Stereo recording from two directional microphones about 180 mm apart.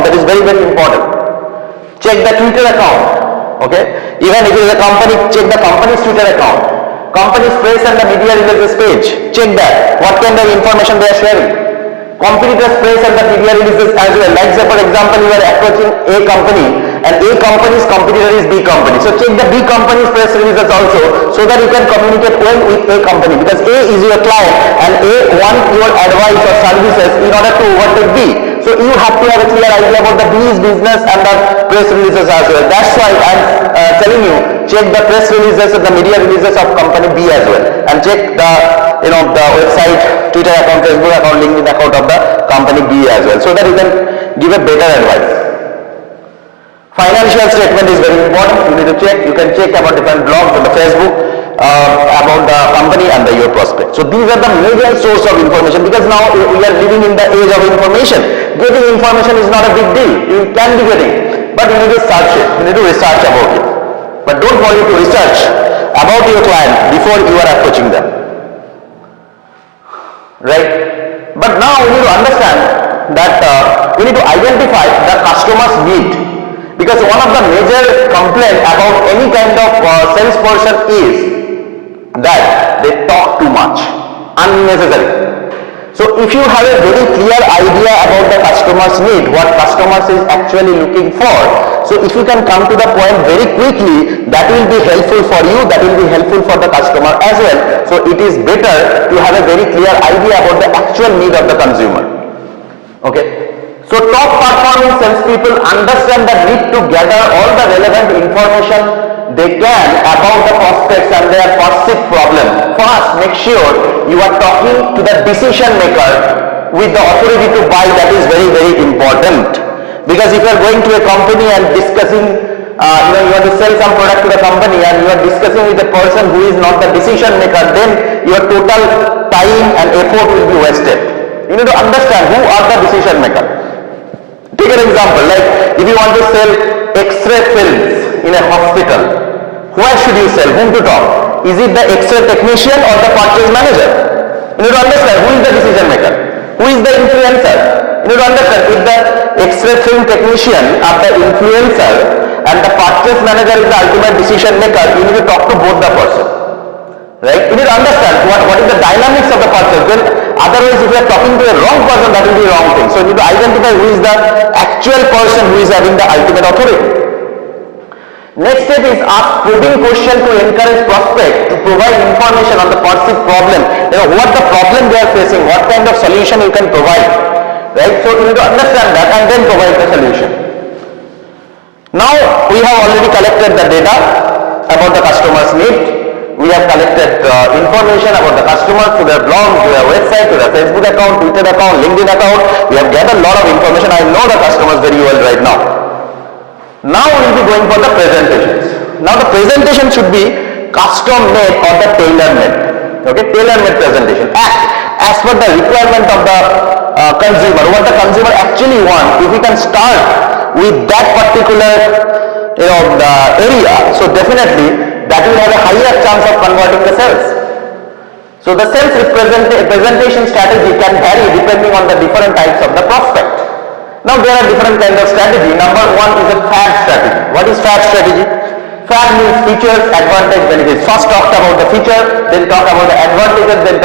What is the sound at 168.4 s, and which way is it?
A man's voice, 15° right (ahead or behind).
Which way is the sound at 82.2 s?
20° right (ahead or behind).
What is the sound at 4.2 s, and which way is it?
A man's voice, 15° right (ahead or behind).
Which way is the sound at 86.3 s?
15° right (ahead or behind).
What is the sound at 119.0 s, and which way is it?
A man's voice, 15° right (ahead or behind).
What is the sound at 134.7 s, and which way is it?
A man's voice, 15° right (ahead or behind).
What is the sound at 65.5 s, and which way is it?
A man's voice, 20° right (ahead or behind).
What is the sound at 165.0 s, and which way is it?
A man's voice, 20° right (ahead or behind).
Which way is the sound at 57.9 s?
10° right (ahead or behind).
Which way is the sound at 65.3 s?
10° right (ahead or behind).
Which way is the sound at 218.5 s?
20° right (ahead or behind).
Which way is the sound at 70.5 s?
15° right (ahead or behind).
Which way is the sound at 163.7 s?
20° right (ahead or behind).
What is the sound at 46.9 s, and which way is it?
A man's voice, 15° right (ahead or behind).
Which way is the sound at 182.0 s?
20° right (ahead or behind).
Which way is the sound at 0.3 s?
20° right (ahead or behind).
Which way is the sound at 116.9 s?
20° right (ahead or behind).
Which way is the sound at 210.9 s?
20° right (ahead or behind).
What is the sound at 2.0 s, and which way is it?
A man's voice, 15° right (ahead or behind).